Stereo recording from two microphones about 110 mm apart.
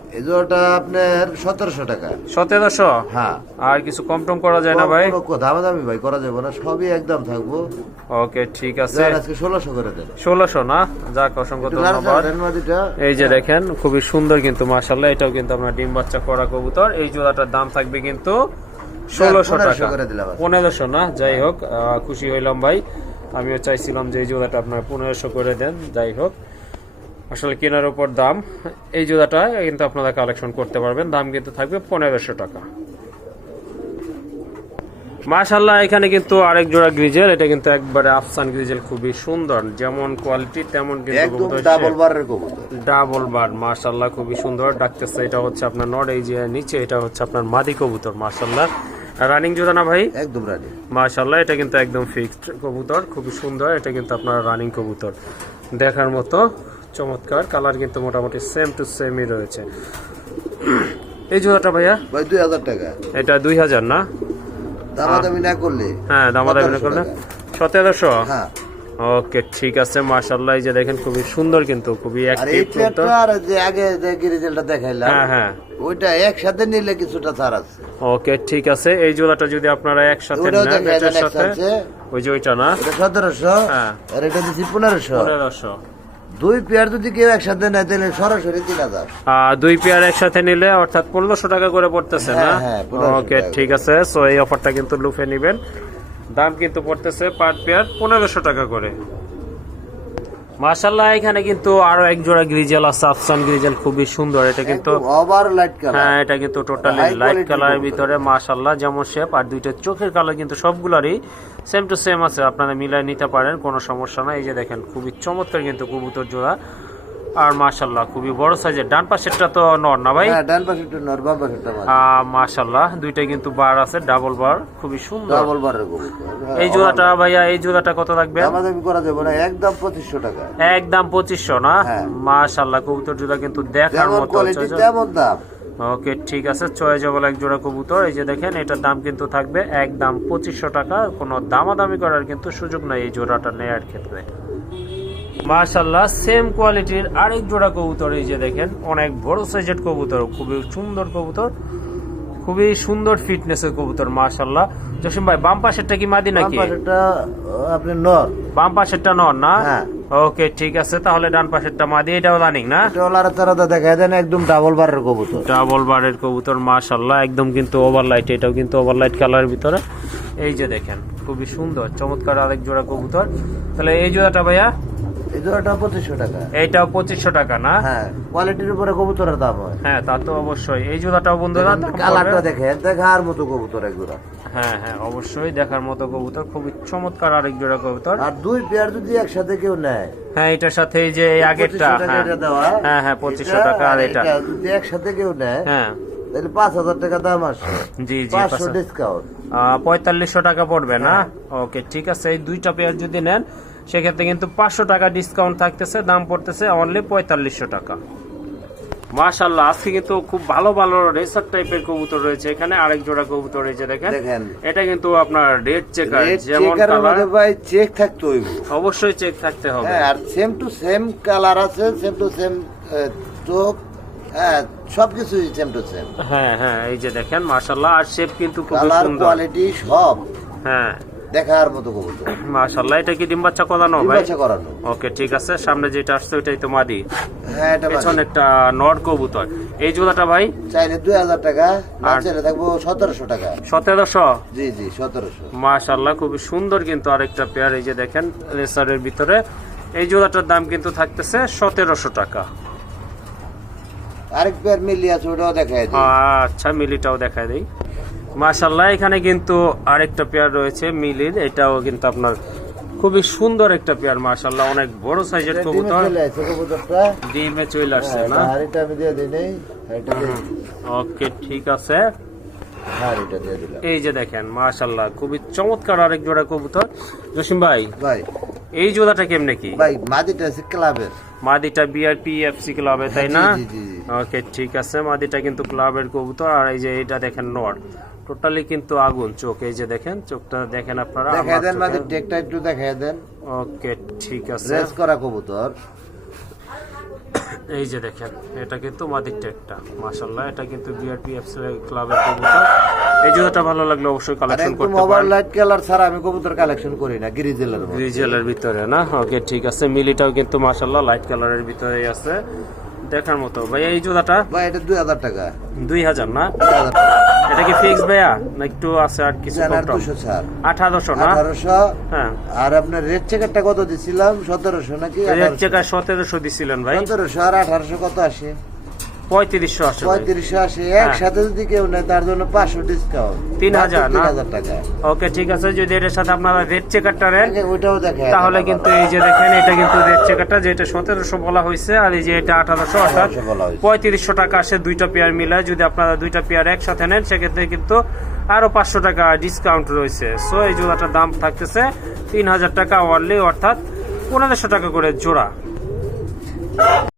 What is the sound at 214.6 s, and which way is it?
Speech, 25° left (ahead or behind).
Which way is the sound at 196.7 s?
5° left (ahead or behind).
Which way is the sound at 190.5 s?
25° left (ahead or behind).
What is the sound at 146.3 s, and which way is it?
Speech, 40° left (ahead or behind).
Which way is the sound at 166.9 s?
15° left (ahead or behind).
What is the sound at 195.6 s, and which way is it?
A man's voice, 30° left (ahead or behind).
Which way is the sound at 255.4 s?
10° right (ahead or behind).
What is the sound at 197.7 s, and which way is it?
A man's voice, 30° left (ahead or behind).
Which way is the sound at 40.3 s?
35° left (ahead or behind).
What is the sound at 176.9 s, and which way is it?
Speech, 45° left (ahead or behind).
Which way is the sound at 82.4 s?
30° left (ahead or behind).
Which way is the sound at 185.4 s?
35° left (ahead or behind).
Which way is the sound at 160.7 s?
35° left (ahead or behind).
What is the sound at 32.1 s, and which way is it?
Speech, 45° left (ahead or behind).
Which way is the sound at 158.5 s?
25° left (ahead or behind).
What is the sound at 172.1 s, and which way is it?
A man's voice, 30° left (ahead or behind).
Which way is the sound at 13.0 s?
15° left (ahead or behind).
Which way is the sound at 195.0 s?
15° left (ahead or behind).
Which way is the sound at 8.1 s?
20° left (ahead or behind).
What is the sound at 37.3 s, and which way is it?
Speech, 30° left (ahead or behind).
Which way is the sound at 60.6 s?
40° left (ahead or behind).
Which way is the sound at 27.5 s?
30° left (ahead or behind).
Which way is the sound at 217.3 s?
15° right (ahead or behind).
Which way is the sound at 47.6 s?
25° left (ahead or behind).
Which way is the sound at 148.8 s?
25° left (ahead or behind).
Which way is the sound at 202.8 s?
40° left (ahead or behind).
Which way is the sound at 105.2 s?
15° right (ahead or behind).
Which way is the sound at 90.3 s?
20° left (ahead or behind).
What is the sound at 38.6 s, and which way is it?
Speech, 45° left (ahead or behind).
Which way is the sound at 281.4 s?
25° left (ahead or behind).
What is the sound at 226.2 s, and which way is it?
Speech, 65° left (ahead or behind).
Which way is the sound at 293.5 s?
30° left (ahead or behind).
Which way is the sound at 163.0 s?
30° right (ahead or behind).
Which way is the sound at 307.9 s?
30° left (ahead or behind).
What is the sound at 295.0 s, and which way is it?
Speech, 15° right (ahead or behind).